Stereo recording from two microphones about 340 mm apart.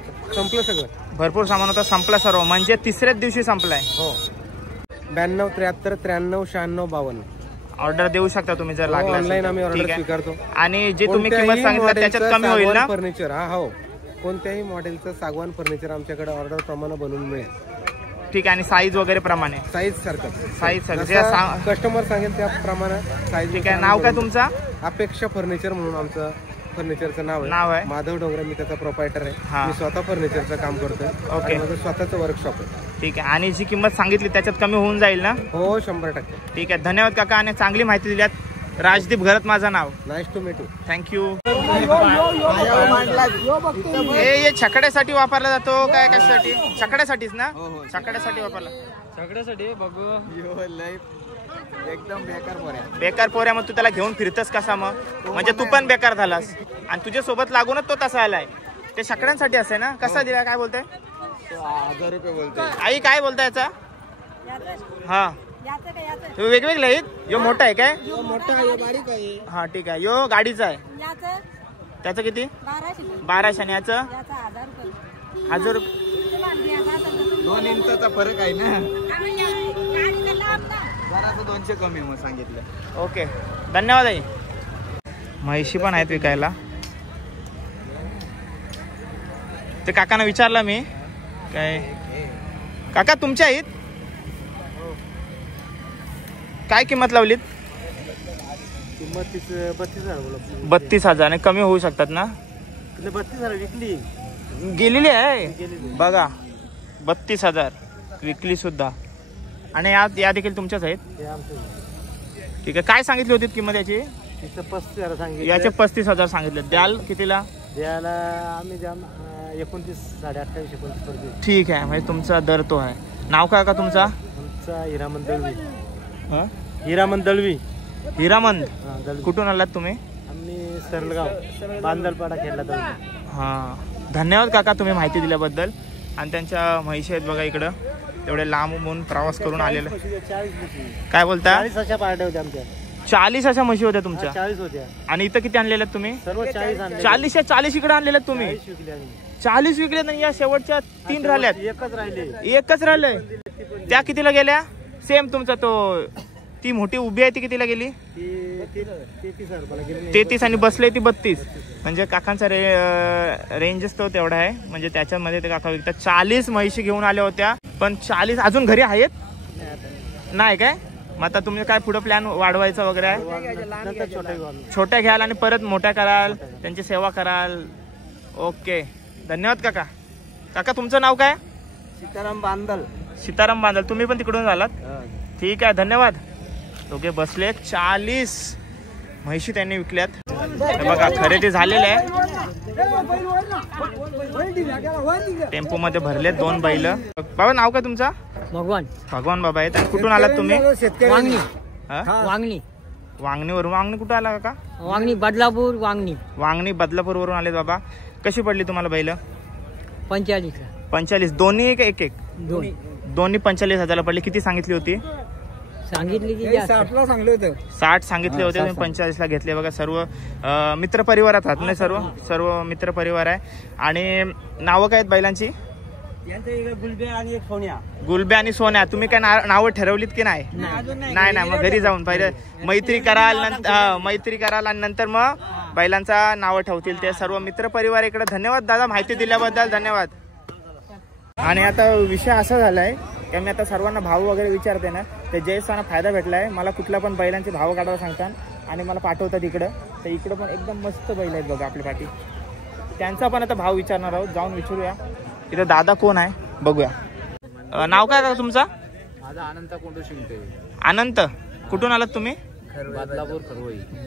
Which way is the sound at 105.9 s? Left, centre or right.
Centre.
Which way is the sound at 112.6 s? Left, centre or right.
Centre.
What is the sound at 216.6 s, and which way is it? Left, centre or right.
Speech, right.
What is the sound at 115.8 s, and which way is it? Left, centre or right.
Speech, centre.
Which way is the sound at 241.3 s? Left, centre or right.
Centre.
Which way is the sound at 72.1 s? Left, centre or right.
Centre.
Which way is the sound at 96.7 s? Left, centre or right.
Centre.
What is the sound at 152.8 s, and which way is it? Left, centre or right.
Speech, centre.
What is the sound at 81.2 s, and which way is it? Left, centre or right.
Speech, left.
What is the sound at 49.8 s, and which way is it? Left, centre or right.
Speech, left.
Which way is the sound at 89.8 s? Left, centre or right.
Centre.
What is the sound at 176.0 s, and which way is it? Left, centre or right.
A man's voice, centre.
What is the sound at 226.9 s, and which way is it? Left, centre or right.
A man's voice, centre.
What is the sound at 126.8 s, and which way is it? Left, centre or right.
Speech, centre.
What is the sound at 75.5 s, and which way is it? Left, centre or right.
Speech, centre.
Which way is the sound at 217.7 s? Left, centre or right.
Centre.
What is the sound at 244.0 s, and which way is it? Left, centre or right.
Speech, right.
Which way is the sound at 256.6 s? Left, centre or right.
Centre.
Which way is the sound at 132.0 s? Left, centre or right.
Centre.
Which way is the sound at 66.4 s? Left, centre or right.
Centre.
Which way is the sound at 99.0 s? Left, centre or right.
Right.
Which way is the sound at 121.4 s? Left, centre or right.
Centre.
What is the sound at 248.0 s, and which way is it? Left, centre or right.
Speech, centre.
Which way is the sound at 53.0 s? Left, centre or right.
Centre.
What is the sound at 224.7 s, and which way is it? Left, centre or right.
Speech, centre.